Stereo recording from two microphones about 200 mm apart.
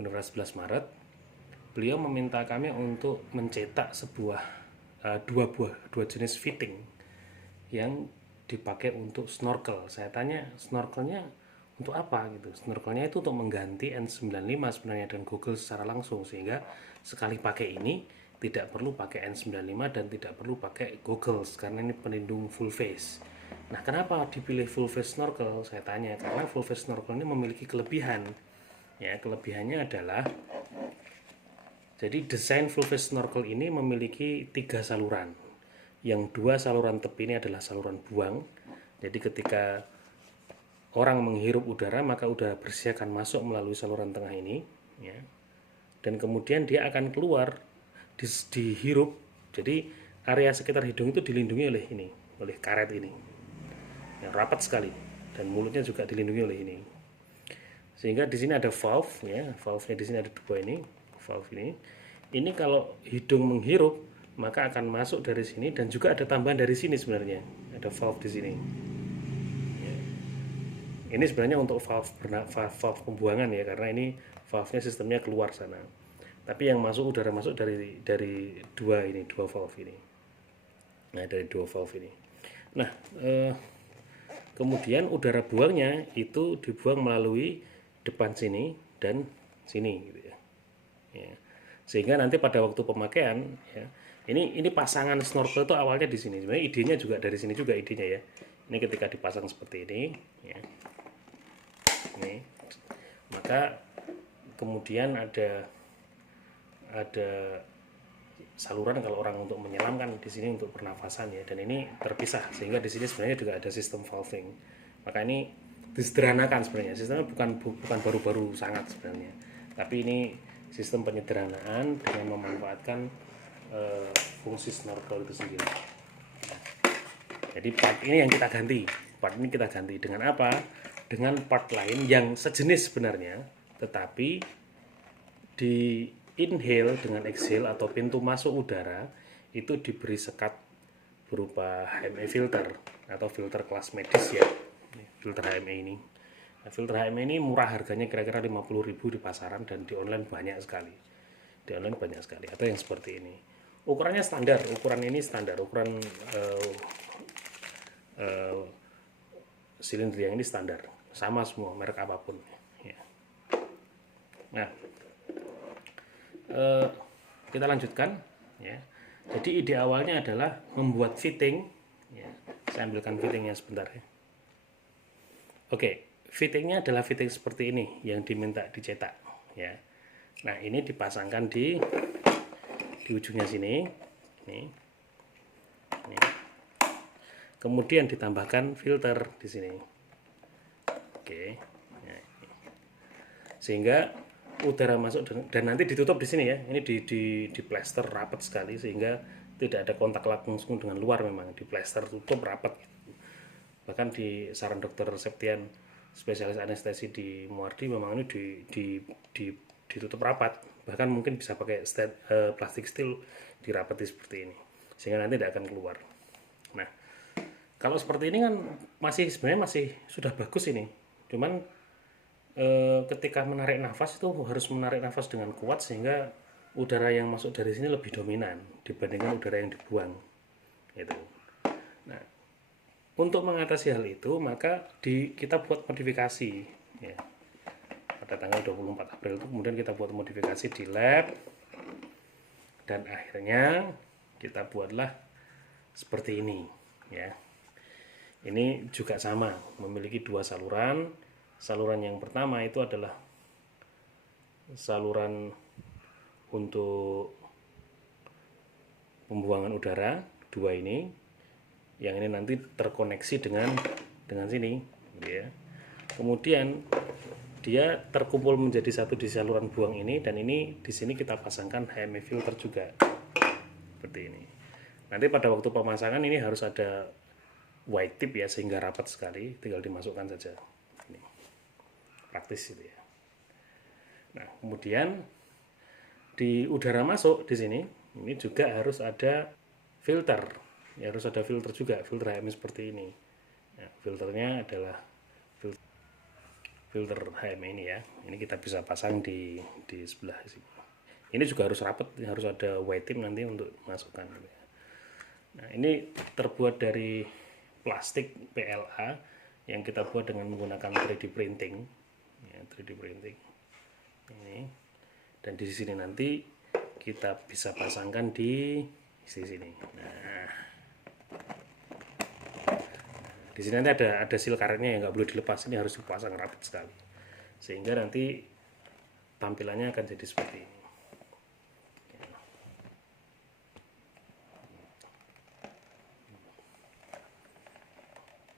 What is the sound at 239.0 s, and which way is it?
Speech, 50° right (ahead or behind).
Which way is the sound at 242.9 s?
55° right (ahead or behind).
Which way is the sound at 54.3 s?
50° right (ahead or behind).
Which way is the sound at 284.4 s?
50° right (ahead or behind).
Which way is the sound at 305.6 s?
50° right (ahead or behind).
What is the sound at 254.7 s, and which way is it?
Speech, 40° right (ahead or behind).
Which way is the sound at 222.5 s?
50° right (ahead or behind).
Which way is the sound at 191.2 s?
50° right (ahead or behind).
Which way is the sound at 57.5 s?
45° right (ahead or behind).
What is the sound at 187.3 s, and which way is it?
Speech, 50° right (ahead or behind).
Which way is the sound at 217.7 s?
55° right (ahead or behind).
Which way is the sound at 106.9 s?
45° right (ahead or behind).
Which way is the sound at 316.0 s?
55° right (ahead or behind).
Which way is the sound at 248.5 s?
45° right (ahead or behind).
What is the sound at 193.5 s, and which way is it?
Speech, 50° right (ahead or behind).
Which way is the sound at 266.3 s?
50° right (ahead or behind).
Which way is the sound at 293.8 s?
45° right (ahead or behind).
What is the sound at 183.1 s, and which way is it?
Speech, 50° right (ahead or behind).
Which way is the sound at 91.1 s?
45° right (ahead or behind).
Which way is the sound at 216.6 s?
50° right (ahead or behind).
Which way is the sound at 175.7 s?
50° right (ahead or behind).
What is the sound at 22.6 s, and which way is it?
Speech, 60° right (ahead or behind).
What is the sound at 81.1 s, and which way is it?
Speech, 45° right (ahead or behind).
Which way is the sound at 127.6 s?
45° right (ahead or behind).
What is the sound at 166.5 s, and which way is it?
Speech, 50° right (ahead or behind).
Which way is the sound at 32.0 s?
55° right (ahead or behind).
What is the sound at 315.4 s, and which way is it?
Speech, 50° right (ahead or behind).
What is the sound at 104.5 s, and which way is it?
Speech, 45° right (ahead or behind).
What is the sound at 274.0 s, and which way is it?
Speech, 50° right (ahead or behind).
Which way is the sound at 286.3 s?
50° right (ahead or behind).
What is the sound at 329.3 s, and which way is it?
Speech, 50° right (ahead or behind).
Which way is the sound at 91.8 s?
45° right (ahead or behind).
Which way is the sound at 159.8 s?
45° right (ahead or behind).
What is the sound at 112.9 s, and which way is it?
Speech, 50° right (ahead or behind).